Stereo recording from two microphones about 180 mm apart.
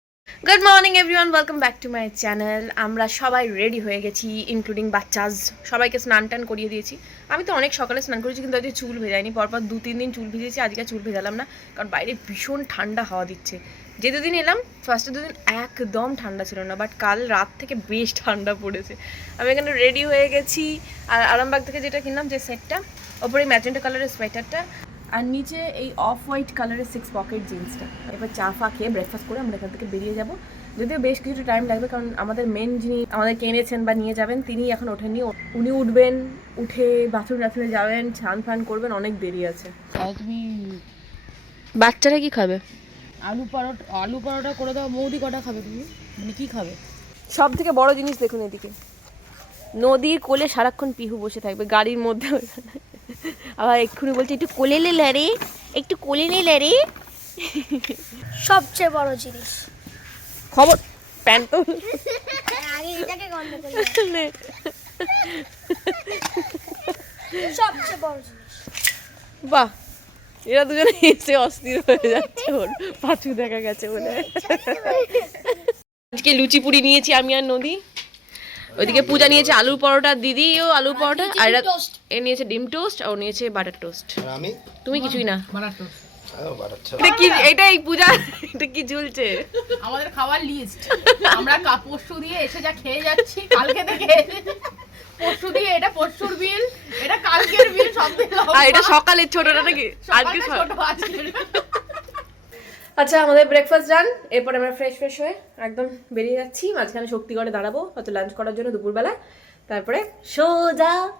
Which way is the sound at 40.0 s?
Centre (ahead or behind).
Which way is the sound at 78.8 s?
15° right (ahead or behind).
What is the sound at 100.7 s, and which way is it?
A woman's voice, 5° left (ahead or behind).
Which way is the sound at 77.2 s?
Centre (ahead or behind).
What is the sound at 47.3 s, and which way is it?
Speech, 20° right (ahead or behind).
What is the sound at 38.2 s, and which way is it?
A woman's voice, 20° right (ahead or behind).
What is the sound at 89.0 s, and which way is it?
Speech, 10° right (ahead or behind).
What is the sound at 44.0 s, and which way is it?
Speech, 35° right (ahead or behind).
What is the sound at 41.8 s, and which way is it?
A woman's voice, 10° right (ahead or behind).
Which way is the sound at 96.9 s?
15° right (ahead or behind).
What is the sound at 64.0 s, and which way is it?
Speech, 10° left (ahead or behind).